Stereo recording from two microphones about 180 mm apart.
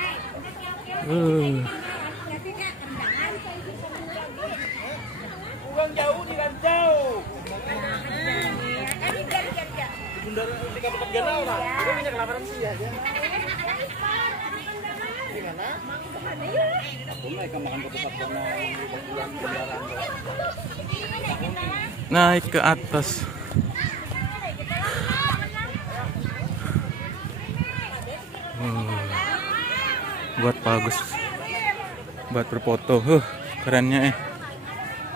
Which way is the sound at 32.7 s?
10° right (ahead or behind).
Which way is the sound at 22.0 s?
Centre (ahead or behind).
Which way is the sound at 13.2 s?
40° right (ahead or behind).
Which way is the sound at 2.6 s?
45° left (ahead or behind).